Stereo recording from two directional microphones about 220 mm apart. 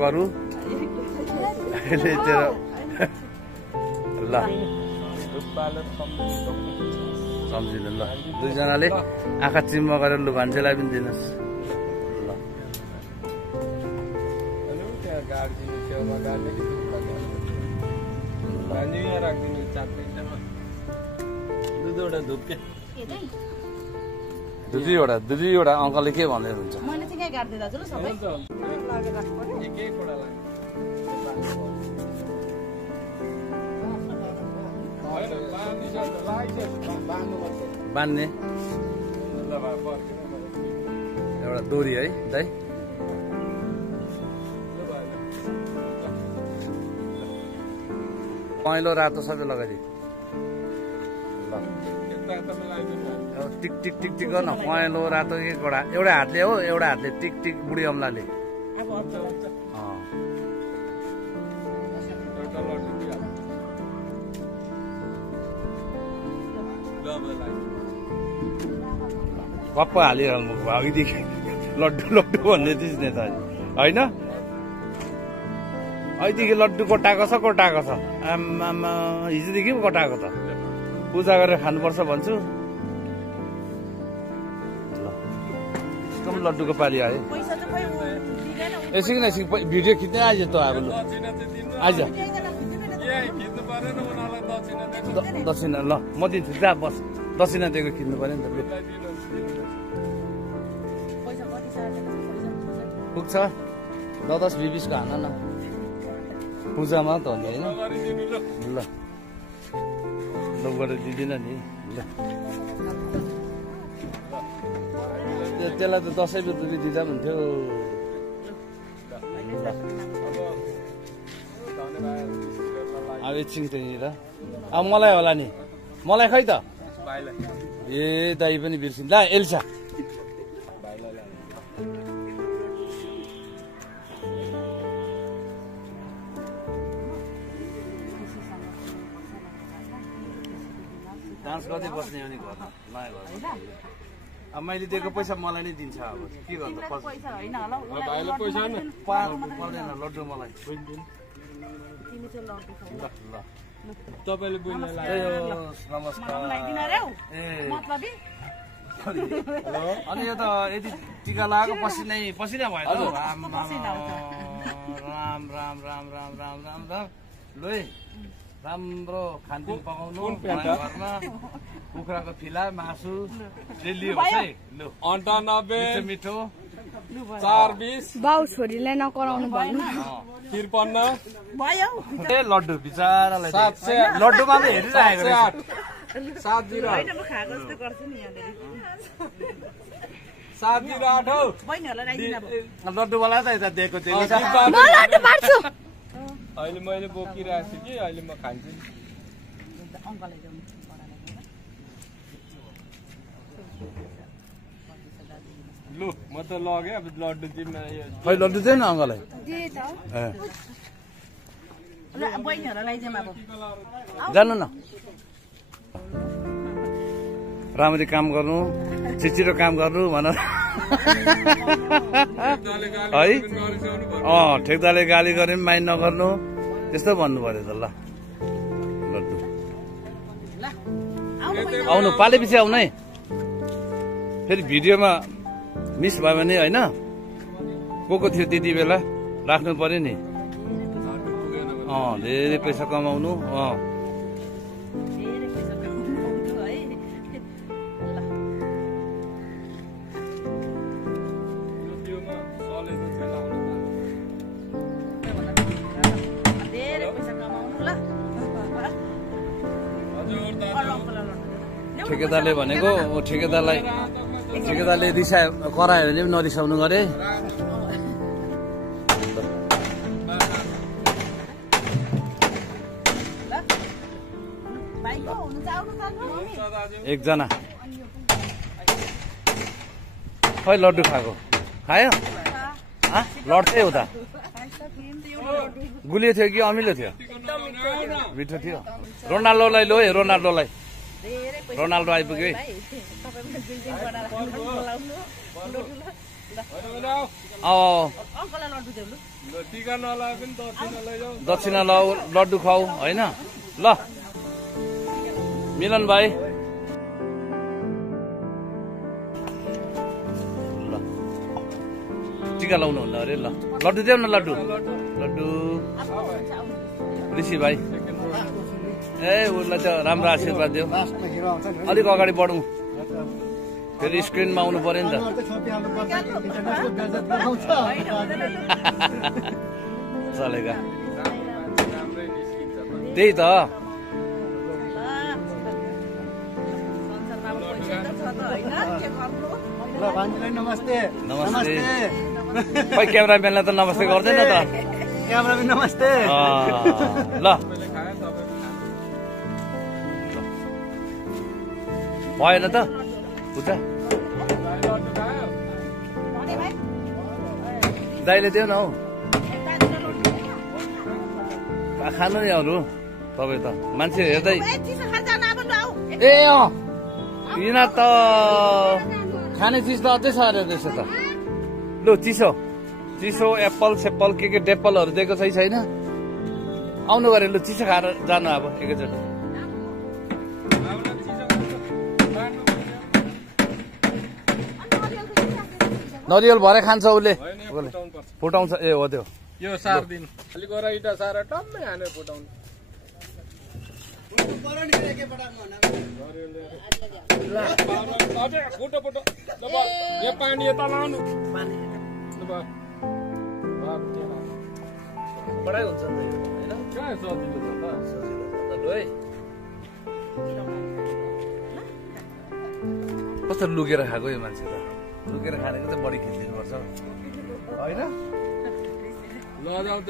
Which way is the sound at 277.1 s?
10° right (ahead or behind).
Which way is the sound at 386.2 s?
20° right (ahead or behind).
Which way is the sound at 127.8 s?
20° right (ahead or behind).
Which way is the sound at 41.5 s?
15° right (ahead or behind).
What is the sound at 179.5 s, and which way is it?
Speech, 15° left (ahead or behind).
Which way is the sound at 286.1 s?
10° right (ahead or behind).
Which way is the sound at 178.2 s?
10° right (ahead or behind).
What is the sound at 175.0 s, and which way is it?
Speech, 30° left (ahead or behind).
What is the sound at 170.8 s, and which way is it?
Speech, 10° right (ahead or behind).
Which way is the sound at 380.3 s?
50° left (ahead or behind).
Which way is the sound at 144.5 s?
15° right (ahead or behind).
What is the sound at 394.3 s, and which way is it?
Speech, 50° right (ahead or behind).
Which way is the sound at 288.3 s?
10° right (ahead or behind).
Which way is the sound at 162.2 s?
Centre (ahead or behind).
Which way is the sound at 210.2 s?
10° left (ahead or behind).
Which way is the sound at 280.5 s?
5° right (ahead or behind).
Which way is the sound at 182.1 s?
15° right (ahead or behind).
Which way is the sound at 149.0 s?
15° right (ahead or behind).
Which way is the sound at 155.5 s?
15° right (ahead or behind).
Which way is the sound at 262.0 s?
5° left (ahead or behind).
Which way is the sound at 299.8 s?
Centre (ahead or behind).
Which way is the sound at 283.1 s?
10° right (ahead or behind).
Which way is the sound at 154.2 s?
25° left (ahead or behind).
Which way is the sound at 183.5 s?
25° left (ahead or behind).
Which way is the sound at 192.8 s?
15° right (ahead or behind).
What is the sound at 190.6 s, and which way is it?
Speech, 25° left (ahead or behind).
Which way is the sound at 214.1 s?
5° right (ahead or behind).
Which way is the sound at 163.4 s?
15° right (ahead or behind).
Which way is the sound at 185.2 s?
20° left (ahead or behind).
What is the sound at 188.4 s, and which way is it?
Speech, 35° left (ahead or behind).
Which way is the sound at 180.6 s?
35° left (ahead or behind).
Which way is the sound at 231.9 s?
Centre (ahead or behind).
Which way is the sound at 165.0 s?
10° right (ahead or behind).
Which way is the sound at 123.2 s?
25° right (ahead or behind).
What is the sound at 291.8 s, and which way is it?
Speech, 5° right (ahead or behind).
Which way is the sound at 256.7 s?
Centre (ahead or behind).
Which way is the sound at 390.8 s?
15° right (ahead or behind).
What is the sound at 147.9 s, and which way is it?
A man's voice, 20° left (ahead or behind).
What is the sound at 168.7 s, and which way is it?
Speech, 10° right (ahead or behind).